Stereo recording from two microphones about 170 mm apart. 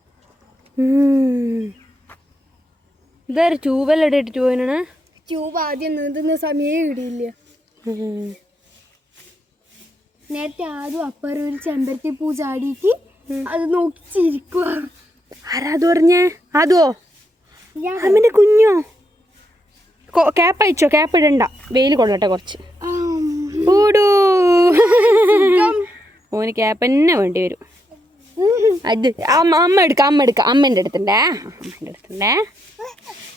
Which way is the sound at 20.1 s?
5° right (ahead or behind).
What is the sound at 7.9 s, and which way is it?
Speech, 20° right (ahead or behind).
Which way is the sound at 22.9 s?
20° right (ahead or behind).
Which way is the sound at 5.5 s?
55° right (ahead or behind).